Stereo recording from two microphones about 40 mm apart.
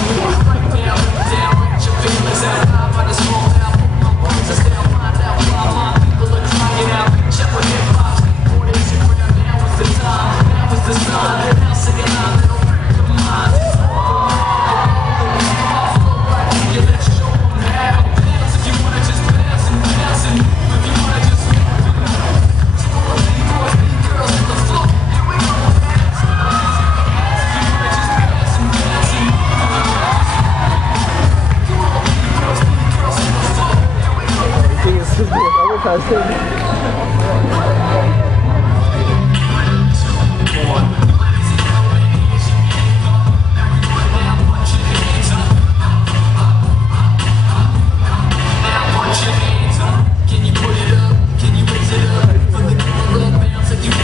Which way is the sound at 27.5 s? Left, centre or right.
Centre.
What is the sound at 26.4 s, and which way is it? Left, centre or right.
Music, centre.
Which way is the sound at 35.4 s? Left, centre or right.
Right.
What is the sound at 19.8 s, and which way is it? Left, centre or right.
Music, centre.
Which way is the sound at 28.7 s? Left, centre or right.
Centre.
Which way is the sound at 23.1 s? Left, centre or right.
Centre.